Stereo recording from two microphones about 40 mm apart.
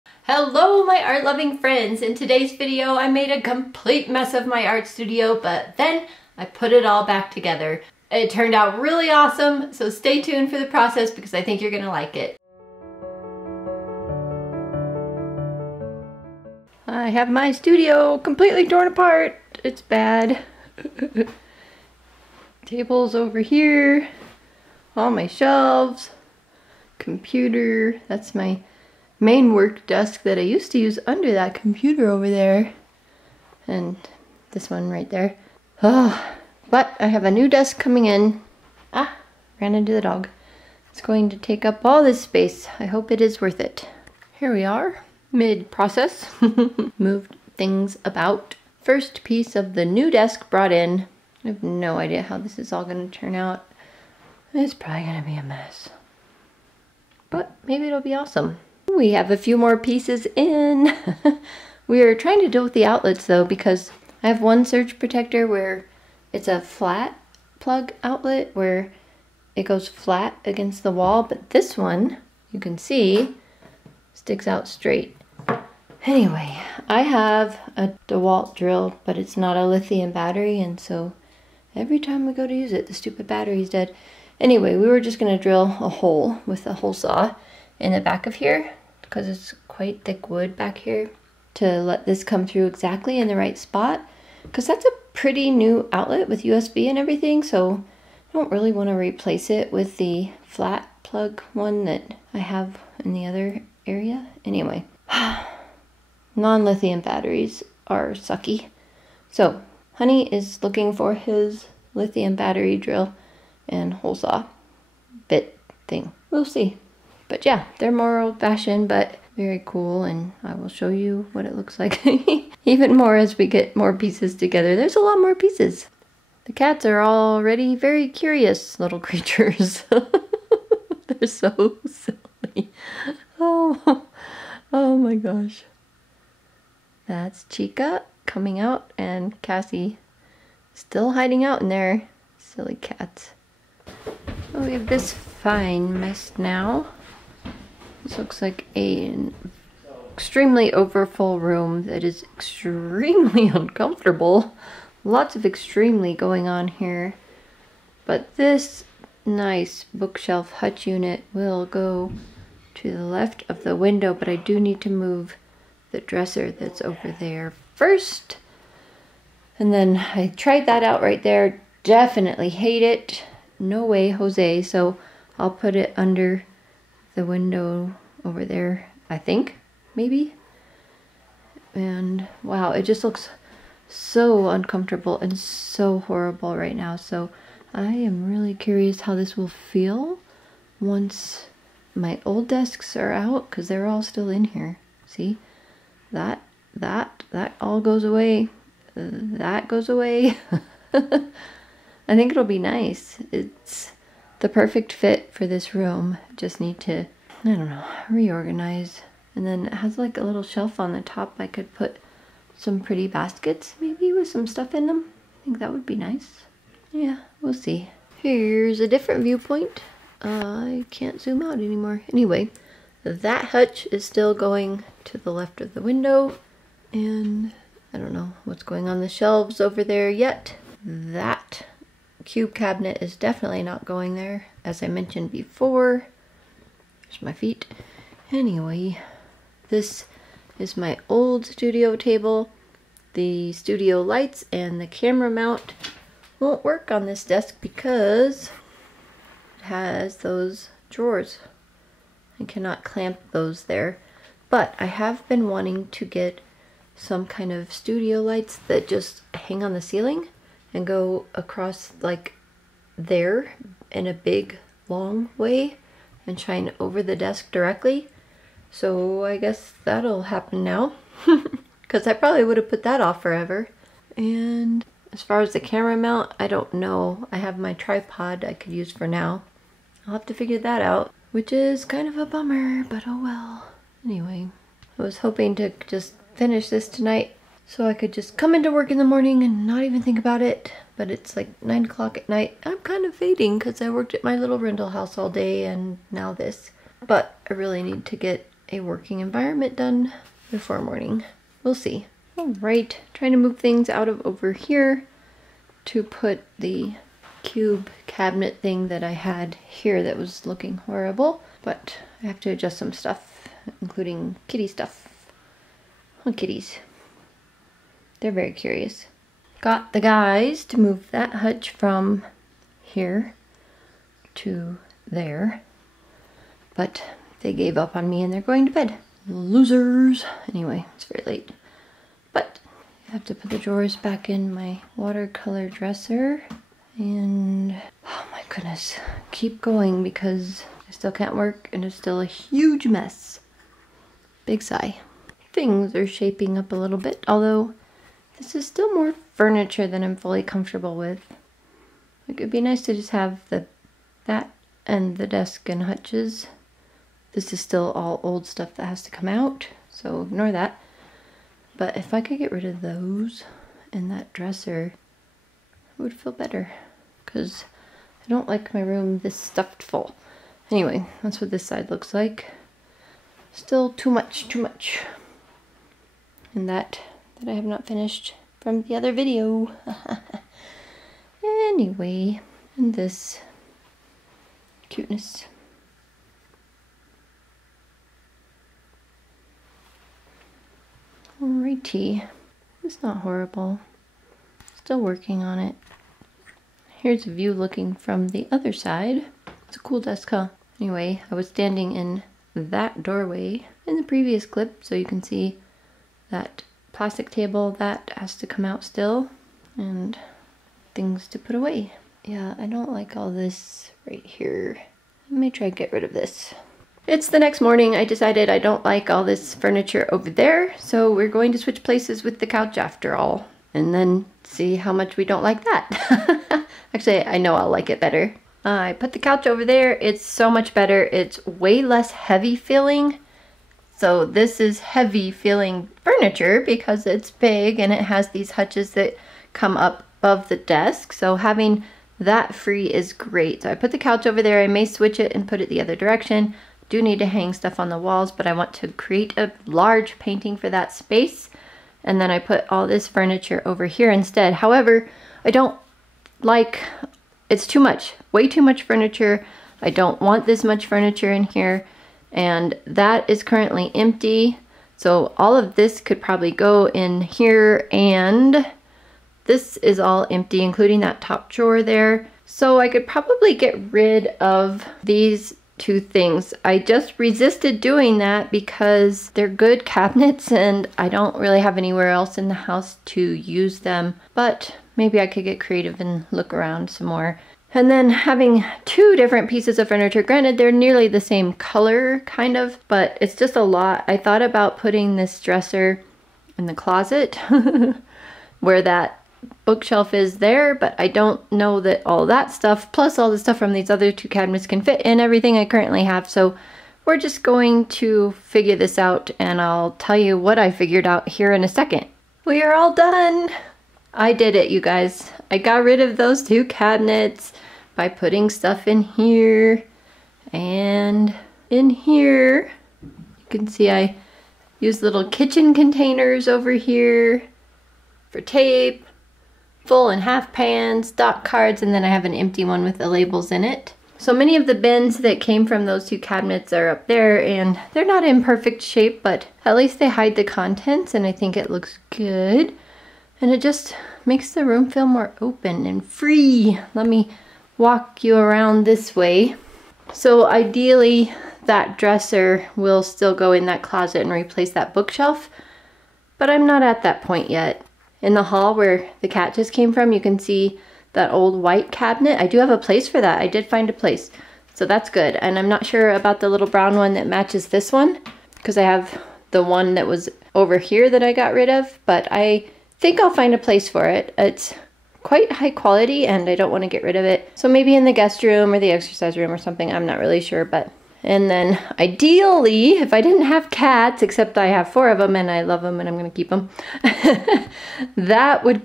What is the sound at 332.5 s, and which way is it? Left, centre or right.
Speech, centre.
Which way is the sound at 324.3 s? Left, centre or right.
Centre.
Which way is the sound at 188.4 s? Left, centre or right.
Centre.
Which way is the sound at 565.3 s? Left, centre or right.
Centre.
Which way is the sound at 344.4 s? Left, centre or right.
Centre.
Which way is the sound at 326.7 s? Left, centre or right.
Centre.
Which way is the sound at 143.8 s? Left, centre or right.
Right.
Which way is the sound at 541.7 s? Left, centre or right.
Right.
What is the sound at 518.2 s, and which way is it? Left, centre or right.
Speech, centre.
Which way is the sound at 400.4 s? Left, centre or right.
Centre.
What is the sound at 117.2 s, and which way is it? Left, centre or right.
A woman's voice, centre.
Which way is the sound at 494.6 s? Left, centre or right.
Centre.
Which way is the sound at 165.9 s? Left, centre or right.
Centre.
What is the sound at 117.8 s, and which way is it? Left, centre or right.
Speech, centre.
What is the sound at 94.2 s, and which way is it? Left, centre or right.
A woman's voice, centre.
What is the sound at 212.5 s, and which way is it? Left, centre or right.
A woman's voice, centre.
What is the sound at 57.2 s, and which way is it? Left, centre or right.
A woman's voice, centre.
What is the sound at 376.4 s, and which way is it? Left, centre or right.
Speech, centre.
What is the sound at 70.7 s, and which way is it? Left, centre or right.
Speech, centre.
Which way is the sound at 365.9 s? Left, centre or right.
Centre.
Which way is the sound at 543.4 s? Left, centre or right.
Centre.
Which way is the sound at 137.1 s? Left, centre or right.
Centre.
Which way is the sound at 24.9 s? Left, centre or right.
Centre.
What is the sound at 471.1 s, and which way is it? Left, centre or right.
Speech, centre.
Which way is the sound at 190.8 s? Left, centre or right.
Centre.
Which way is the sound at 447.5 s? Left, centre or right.
Centre.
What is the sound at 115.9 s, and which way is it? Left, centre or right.
A woman's voice, centre.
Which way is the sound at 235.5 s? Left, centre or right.
Centre.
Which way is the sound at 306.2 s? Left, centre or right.
Centre.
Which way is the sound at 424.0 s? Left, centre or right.
Centre.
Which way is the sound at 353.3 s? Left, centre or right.
Centre.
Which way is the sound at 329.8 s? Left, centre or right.
Centre.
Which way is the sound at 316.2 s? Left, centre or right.
Centre.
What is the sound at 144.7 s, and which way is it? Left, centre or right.
Speech, centre.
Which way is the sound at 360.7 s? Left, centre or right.
Centre.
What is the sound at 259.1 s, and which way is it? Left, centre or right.
Speech, centre.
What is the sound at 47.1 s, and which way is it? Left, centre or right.
A woman's voice, centre.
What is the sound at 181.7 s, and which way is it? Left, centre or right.
Speech, centre.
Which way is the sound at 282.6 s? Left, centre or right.
Centre.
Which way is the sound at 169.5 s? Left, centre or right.
Centre.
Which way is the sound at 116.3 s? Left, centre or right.
Centre.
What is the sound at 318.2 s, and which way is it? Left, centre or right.
Speech, centre.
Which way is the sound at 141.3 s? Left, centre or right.
Centre.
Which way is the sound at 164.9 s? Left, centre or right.
Centre.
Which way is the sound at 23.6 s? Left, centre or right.
Centre.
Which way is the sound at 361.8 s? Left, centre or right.
Centre.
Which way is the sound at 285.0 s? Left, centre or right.
Centre.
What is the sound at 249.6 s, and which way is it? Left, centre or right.
Speech, centre.